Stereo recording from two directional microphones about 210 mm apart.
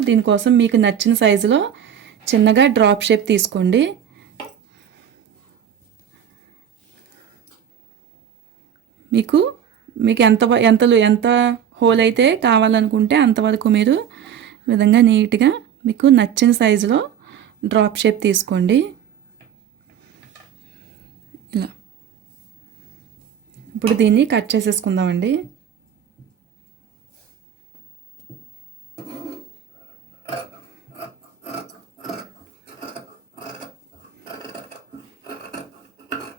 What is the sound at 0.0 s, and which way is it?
Speech, 60° right (ahead or behind).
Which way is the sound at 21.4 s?
50° right (ahead or behind).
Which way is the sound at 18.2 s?
60° right (ahead or behind).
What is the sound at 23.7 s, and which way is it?
Speech, 55° right (ahead or behind).